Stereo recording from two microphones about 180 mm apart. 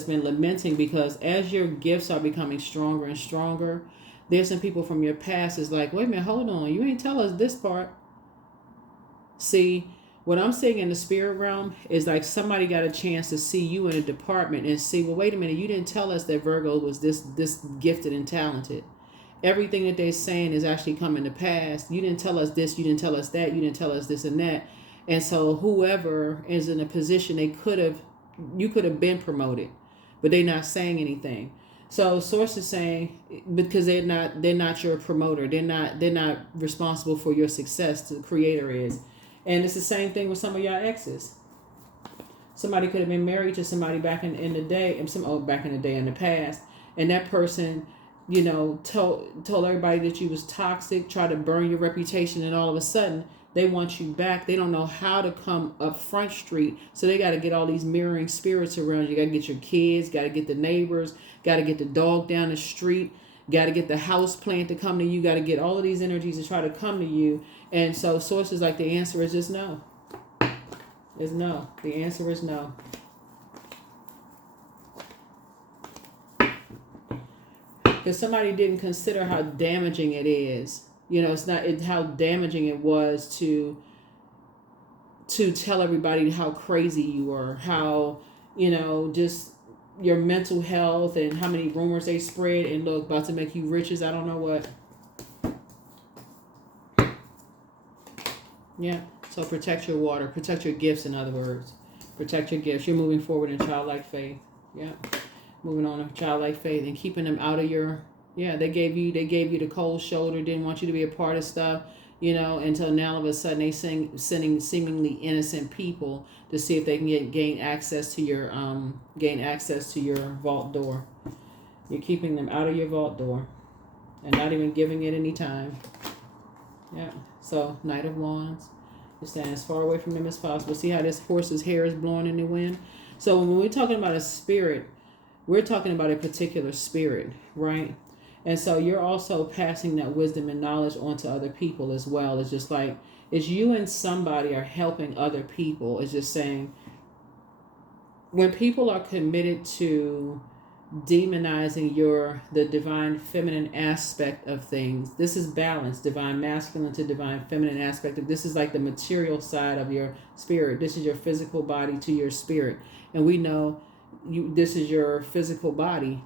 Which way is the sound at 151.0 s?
40° right (ahead or behind).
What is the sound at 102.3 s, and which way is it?
Speech, 40° right (ahead or behind).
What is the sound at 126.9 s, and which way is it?
Speech, 45° right (ahead or behind).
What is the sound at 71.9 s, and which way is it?
Speech, 40° right (ahead or behind).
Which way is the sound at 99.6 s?
40° right (ahead or behind).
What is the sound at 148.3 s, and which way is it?
Speech, 45° right (ahead or behind).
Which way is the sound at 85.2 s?
40° right (ahead or behind).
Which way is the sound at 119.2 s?
40° right (ahead or behind).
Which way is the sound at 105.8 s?
40° right (ahead or behind).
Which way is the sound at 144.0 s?
40° right (ahead or behind).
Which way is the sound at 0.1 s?
40° right (ahead or behind).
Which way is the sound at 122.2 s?
40° right (ahead or behind).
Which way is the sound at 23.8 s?
45° right (ahead or behind).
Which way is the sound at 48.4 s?
45° right (ahead or behind).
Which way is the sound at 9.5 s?
45° right (ahead or behind).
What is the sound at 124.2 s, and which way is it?
Speech, 40° right (ahead or behind).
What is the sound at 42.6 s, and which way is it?
Speech, 40° right (ahead or behind).